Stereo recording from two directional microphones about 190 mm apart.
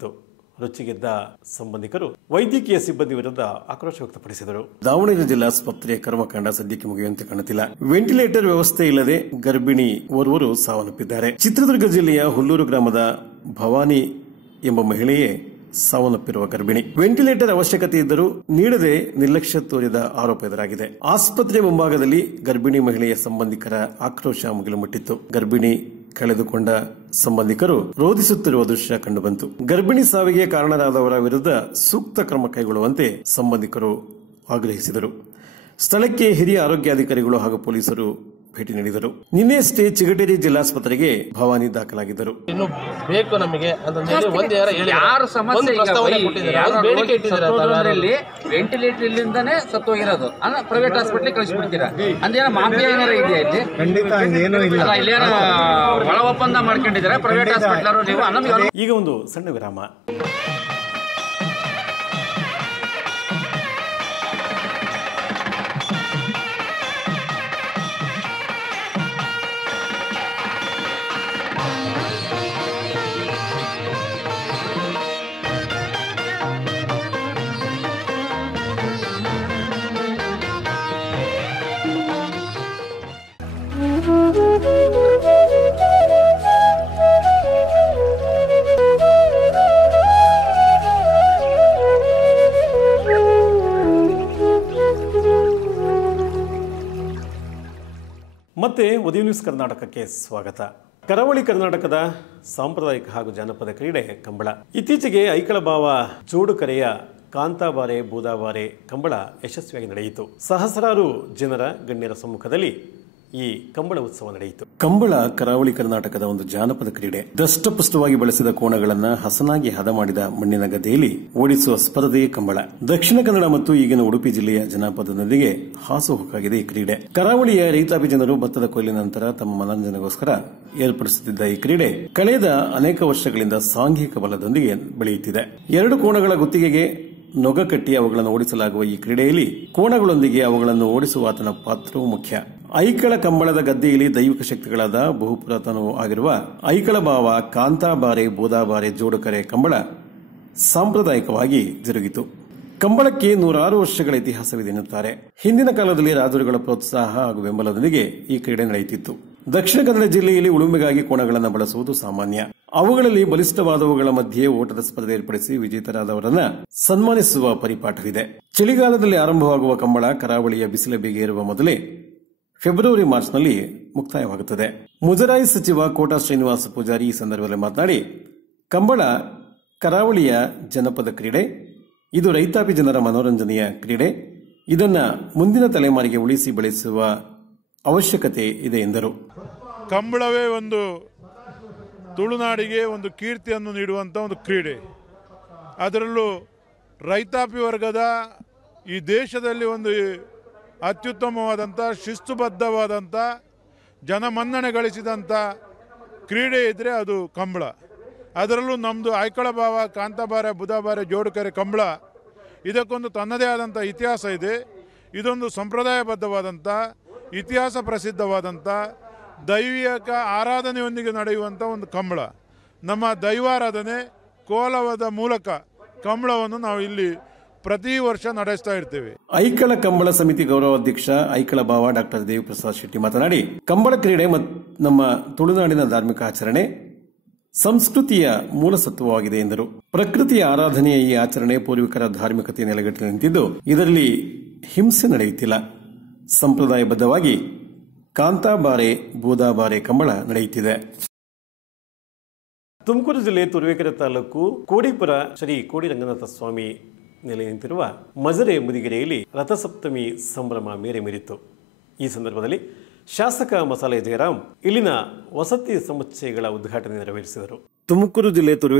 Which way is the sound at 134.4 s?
35° right (ahead or behind).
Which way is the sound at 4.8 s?
35° right (ahead or behind).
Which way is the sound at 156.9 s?
30° right (ahead or behind).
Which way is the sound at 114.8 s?
30° right (ahead or behind).